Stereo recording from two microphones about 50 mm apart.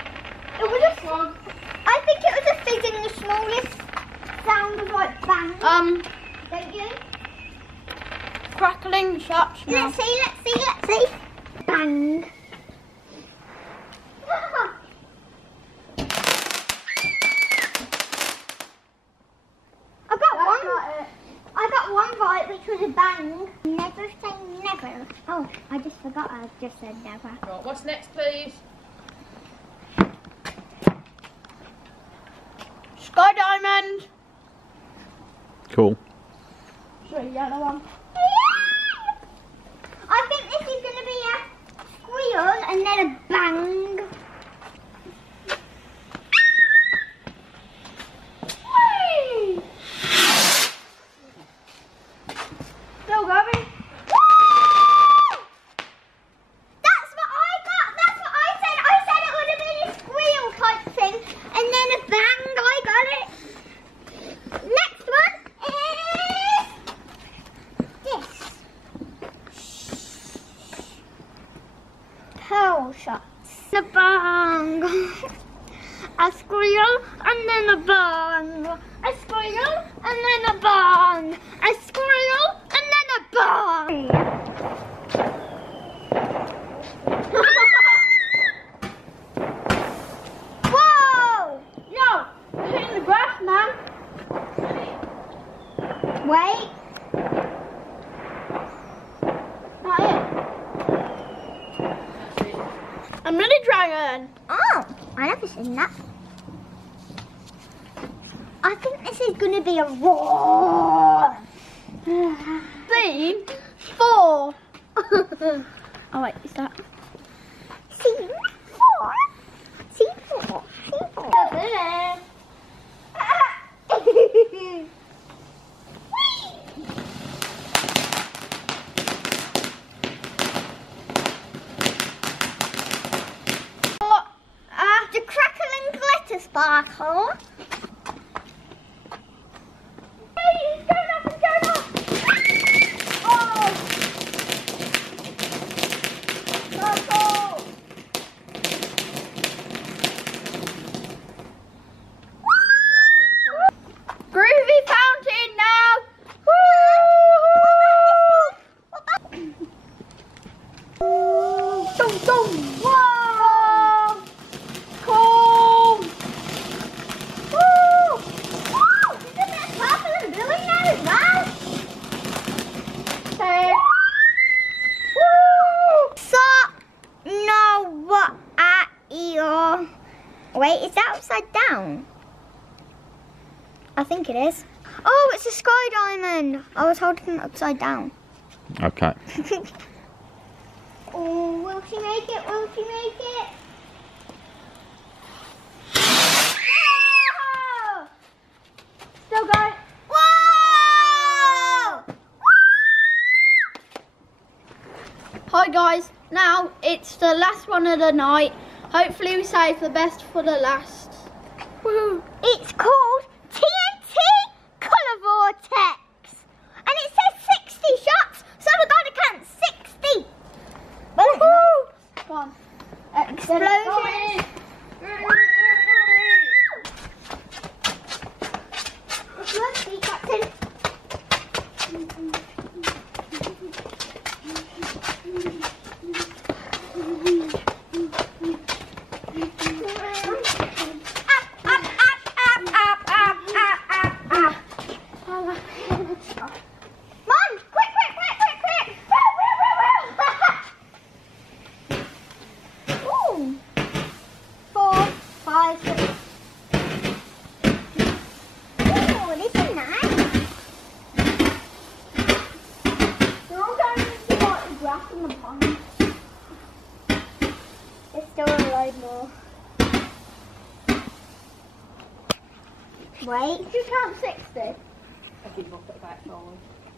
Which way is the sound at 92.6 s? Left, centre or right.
Right.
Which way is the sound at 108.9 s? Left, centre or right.
Centre.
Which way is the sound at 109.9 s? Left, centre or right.
Centre.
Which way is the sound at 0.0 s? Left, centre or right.
Centre.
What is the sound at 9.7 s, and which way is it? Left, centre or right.
A child's voice, right.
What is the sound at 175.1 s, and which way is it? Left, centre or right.
Dog, right.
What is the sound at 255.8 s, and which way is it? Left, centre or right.
Cupboard open or close, centre.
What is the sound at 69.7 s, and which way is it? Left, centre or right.
Vehicle, centre.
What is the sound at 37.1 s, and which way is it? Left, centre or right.
Speech, right.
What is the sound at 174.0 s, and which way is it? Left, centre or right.
Theremin, right.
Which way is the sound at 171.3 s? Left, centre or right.
Centre.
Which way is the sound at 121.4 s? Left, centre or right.
Left.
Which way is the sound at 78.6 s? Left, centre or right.
Centre.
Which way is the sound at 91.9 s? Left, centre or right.
Right.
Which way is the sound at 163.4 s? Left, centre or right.
Right.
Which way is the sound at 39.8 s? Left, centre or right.
Right.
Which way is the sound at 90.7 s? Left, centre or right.
Left.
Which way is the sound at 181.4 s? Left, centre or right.
Centre.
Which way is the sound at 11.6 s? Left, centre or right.
Right.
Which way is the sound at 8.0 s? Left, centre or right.
Centre.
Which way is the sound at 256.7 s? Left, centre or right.
Centre.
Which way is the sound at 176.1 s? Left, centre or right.
Centre.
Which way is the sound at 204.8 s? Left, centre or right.
Centre.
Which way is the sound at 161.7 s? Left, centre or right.
Centre.